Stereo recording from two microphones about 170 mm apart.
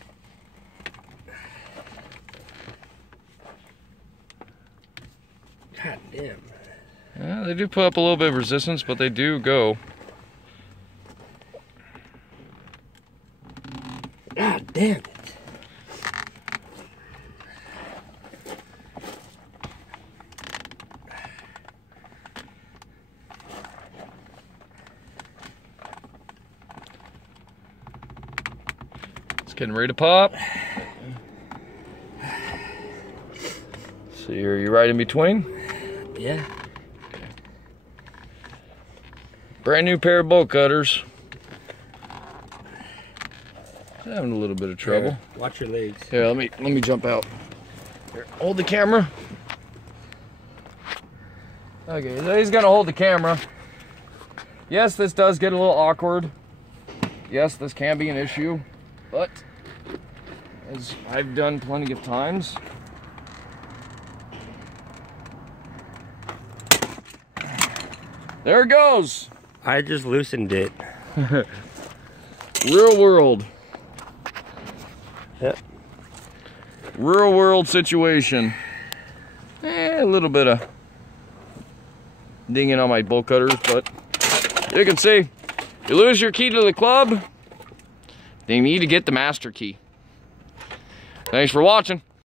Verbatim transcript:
God damn. Yeah, they do put up a little bit of resistance, but they do go. God damn it. It's getting ready to pop. So are you right in between? Yeah. Okay. Brand new pair of bolt cutters. Having a little bit of trouble. Here, watch your legs. Here, let me let me jump out. Here, hold the camera. Okay, so he's gonna hold the camera. Yes, this does get a little awkward. Yes, this can be an issue, but as I've done plenty of times, there it goes. I just loosened it. Real world. Yep. Real world situation. Eh, a little bit of dinging on my bolt cutters, but you can see, you lose your key to the club, then you need to get the master key. Thanks for watching.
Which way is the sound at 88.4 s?
5° left (ahead or behind).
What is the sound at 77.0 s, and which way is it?
Speech, 15° left (ahead or behind).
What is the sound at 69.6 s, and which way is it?
Speech, 15° left (ahead or behind).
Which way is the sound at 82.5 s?
15° left (ahead or behind).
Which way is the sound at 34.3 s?
10° left (ahead or behind).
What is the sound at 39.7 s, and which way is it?
Speech, 5° left (ahead or behind).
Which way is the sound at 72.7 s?
30° left (ahead or behind).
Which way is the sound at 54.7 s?
25° right (ahead or behind).